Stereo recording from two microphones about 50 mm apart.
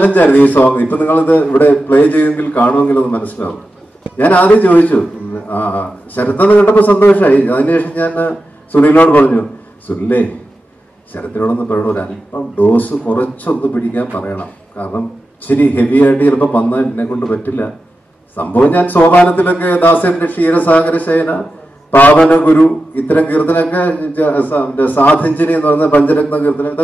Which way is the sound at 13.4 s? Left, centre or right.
Left.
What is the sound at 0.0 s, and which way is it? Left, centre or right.
A man's voice, left.